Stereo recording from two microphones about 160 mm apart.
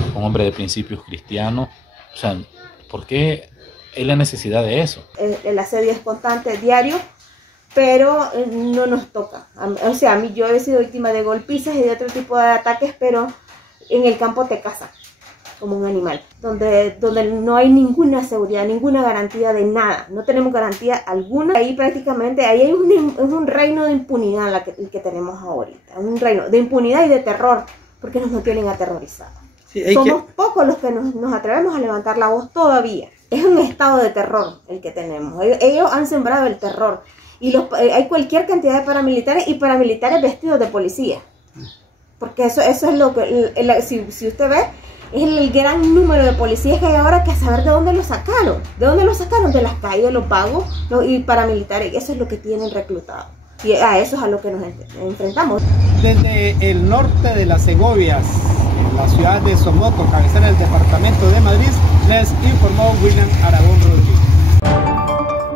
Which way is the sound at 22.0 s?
20° right (ahead or behind).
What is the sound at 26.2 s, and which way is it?
A woman's voice, 20° right (ahead or behind).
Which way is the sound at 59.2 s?
30° right (ahead or behind).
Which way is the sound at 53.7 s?
20° right (ahead or behind).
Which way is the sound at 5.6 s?
25° right (ahead or behind).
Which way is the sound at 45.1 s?
20° right (ahead or behind).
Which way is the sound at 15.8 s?
25° right (ahead or behind).